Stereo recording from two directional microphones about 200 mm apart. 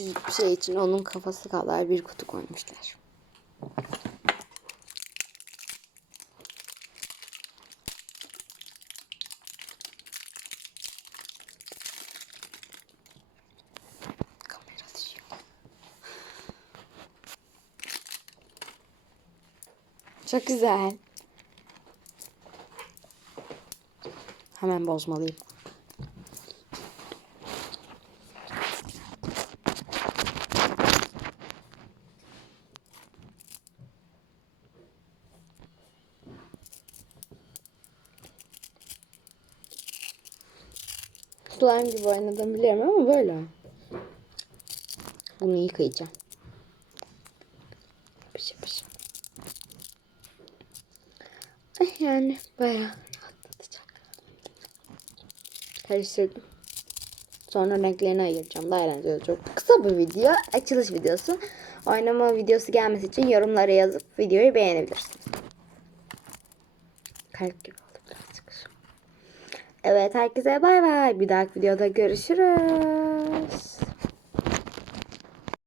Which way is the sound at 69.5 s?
10° left (ahead or behind).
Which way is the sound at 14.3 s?
20° left (ahead or behind).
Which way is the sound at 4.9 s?
50° left (ahead or behind).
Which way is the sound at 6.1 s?
50° left (ahead or behind).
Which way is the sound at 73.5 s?
30° left (ahead or behind).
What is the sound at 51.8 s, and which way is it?
Whispering, 20° left (ahead or behind).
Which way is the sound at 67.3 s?
10° left (ahead or behind).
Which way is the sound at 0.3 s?
20° left (ahead or behind).